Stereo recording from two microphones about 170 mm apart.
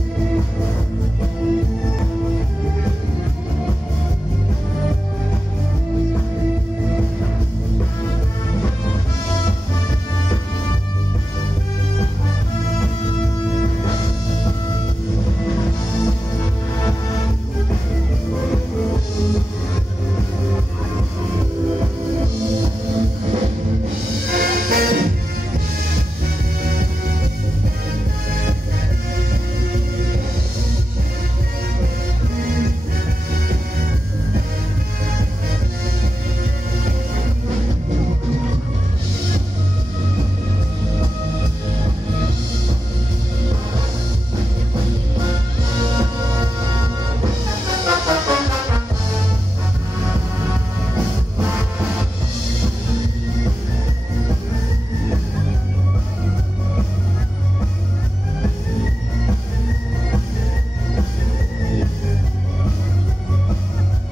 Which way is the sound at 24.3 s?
60° right (ahead or behind).